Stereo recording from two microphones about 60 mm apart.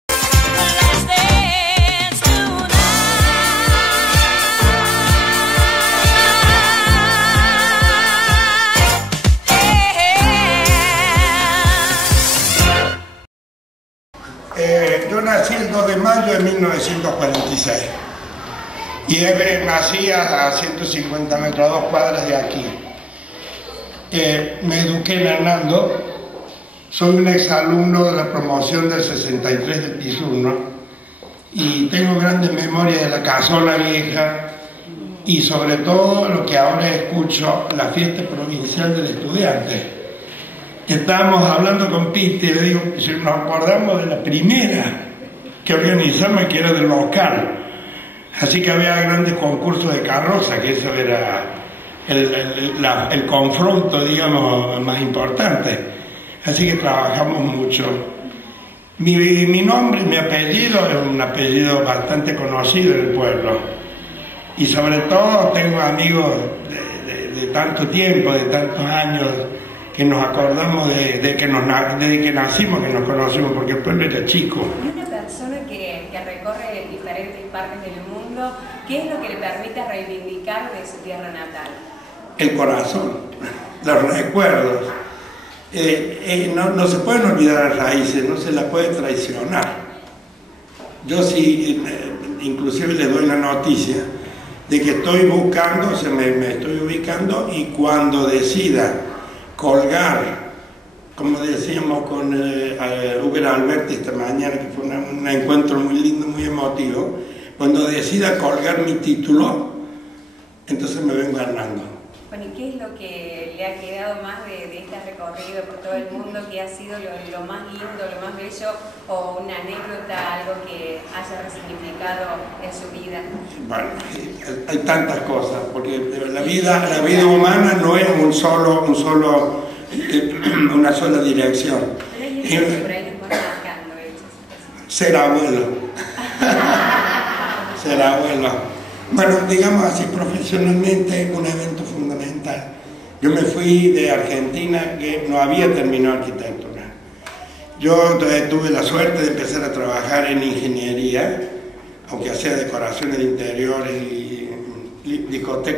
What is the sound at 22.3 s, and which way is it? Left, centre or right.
A man's voice, centre.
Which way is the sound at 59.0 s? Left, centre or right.
Right.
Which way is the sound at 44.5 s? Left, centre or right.
Right.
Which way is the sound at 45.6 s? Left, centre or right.
Right.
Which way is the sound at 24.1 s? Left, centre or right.
Right.